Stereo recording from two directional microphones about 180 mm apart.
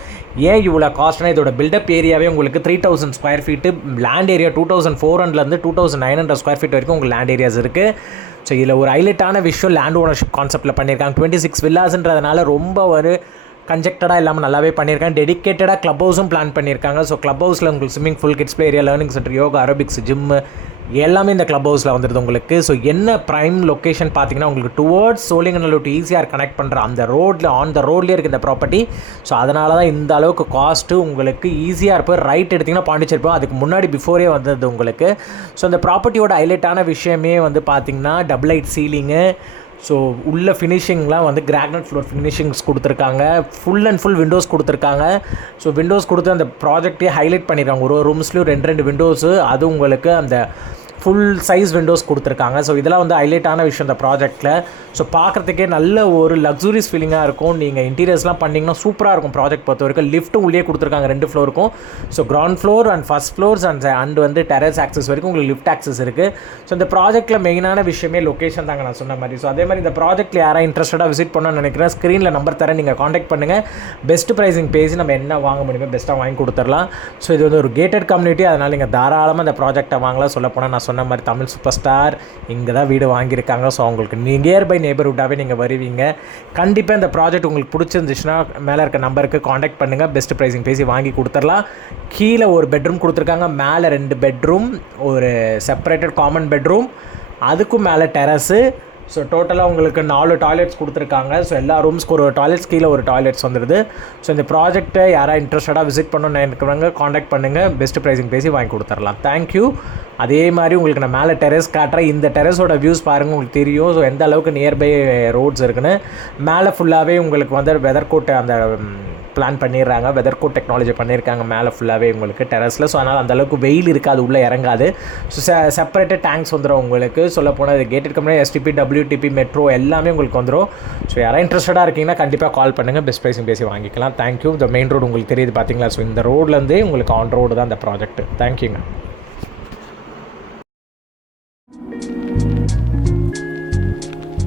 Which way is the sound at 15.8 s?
55° right (ahead or behind).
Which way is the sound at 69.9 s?
40° right (ahead or behind).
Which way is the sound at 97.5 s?
45° right (ahead or behind).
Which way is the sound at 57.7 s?
30° right (ahead or behind).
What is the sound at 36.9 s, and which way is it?
Speech, 45° right (ahead or behind).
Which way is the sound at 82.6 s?
30° right (ahead or behind).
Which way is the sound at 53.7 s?
40° right (ahead or behind).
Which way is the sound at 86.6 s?
50° right (ahead or behind).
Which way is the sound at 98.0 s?
30° right (ahead or behind).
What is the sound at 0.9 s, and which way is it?
Speech, 25° right (ahead or behind).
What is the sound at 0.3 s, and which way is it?
A man's voice, 15° right (ahead or behind).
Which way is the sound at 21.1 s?
30° right (ahead or behind).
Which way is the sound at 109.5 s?
55° right (ahead or behind).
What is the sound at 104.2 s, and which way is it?
Speech, 45° right (ahead or behind).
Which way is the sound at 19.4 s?
50° right (ahead or behind).